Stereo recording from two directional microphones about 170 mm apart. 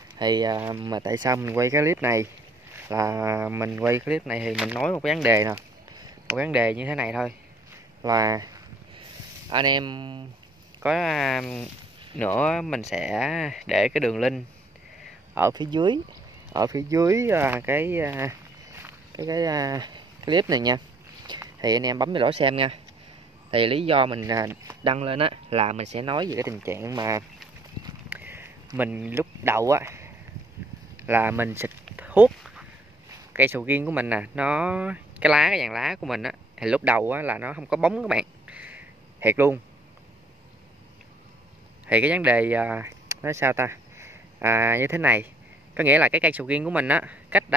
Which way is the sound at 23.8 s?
30° right (ahead or behind).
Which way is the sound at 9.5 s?
25° right (ahead or behind).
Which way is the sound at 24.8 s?
35° right (ahead or behind).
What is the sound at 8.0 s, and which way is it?
Speech, 20° right (ahead or behind).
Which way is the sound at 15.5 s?
25° right (ahead or behind).